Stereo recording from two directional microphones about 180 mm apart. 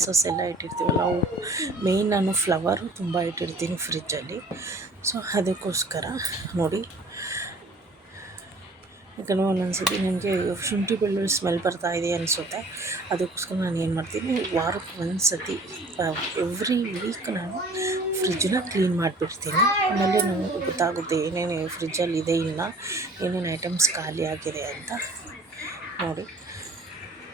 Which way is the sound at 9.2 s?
15° right (ahead or behind).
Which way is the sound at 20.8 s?
15° right (ahead or behind).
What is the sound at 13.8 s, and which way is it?
Speech, 15° right (ahead or behind).